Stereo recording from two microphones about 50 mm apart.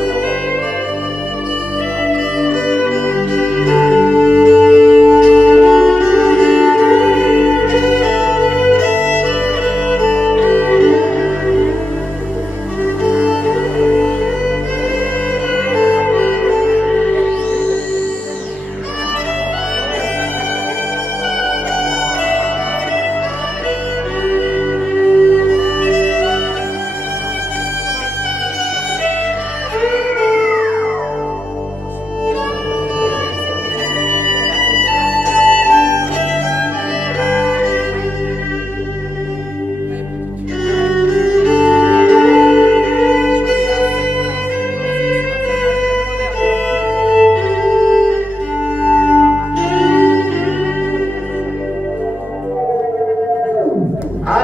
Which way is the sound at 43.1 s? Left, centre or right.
Right.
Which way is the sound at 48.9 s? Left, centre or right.
Right.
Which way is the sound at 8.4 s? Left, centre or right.
Left.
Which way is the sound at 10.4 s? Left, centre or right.
Left.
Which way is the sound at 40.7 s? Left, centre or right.
Right.